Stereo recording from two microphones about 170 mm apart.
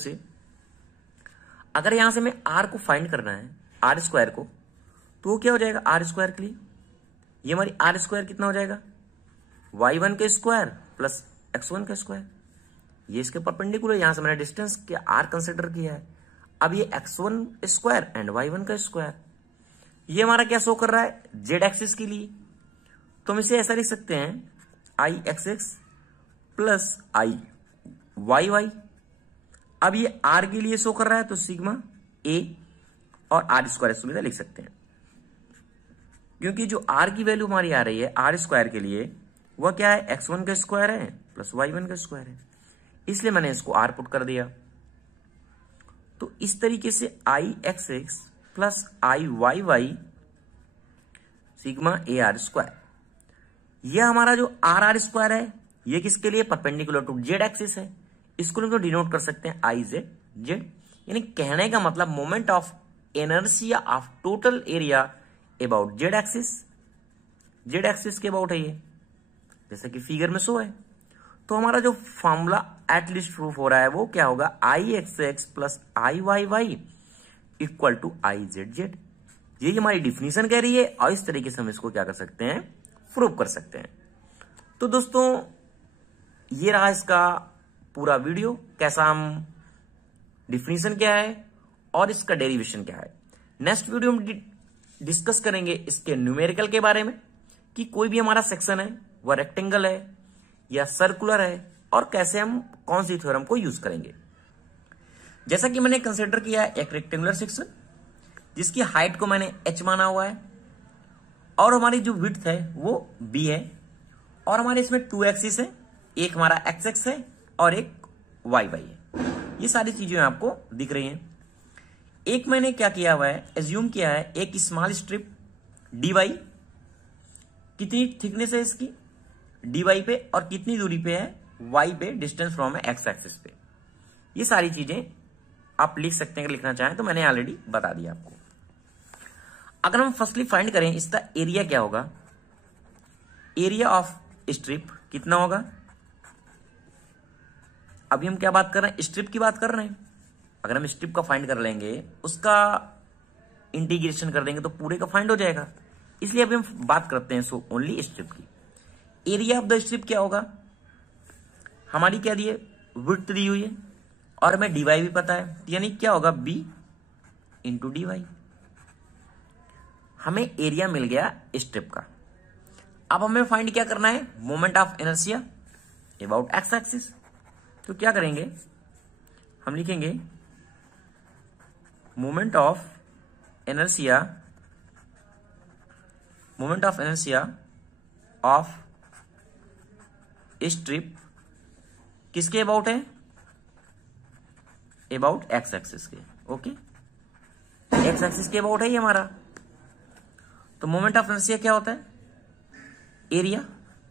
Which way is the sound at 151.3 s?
Centre (ahead or behind).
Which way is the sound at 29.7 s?
15° right (ahead or behind).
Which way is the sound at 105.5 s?
Centre (ahead or behind).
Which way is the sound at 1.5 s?
15° right (ahead or behind).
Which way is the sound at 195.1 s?
5° right (ahead or behind).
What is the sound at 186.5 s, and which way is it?
Speech, centre (ahead or behind).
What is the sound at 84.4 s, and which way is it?
Music, 15° right (ahead or behind).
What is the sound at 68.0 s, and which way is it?
A woman's voice, 10° right (ahead or behind).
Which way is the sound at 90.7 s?
10° right (ahead or behind).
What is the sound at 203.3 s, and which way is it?
Speech, 10° right (ahead or behind).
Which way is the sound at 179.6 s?
10° right (ahead or behind).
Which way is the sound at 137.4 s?
Centre (ahead or behind).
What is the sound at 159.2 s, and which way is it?
A woman's voice, centre (ahead or behind).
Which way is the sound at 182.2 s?
10° right (ahead or behind).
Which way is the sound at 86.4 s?
15° right (ahead or behind).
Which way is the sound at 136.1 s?
10° right (ahead or behind).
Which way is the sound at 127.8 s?
10° left (ahead or behind).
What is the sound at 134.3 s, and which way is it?
A woman's voice, 10° right (ahead or behind).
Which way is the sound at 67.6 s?
10° right (ahead or behind).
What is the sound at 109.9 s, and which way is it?
Speech, 10° left (ahead or behind).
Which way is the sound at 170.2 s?
15° right (ahead or behind).